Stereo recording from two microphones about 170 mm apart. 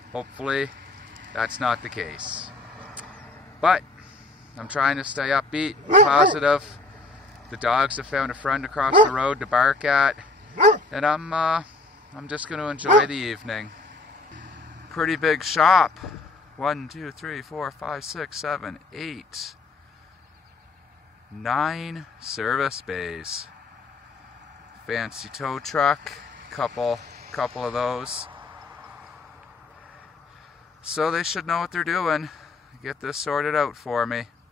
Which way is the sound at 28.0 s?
30° right (ahead or behind).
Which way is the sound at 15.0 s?
Centre (ahead or behind).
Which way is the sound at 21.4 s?
Centre (ahead or behind).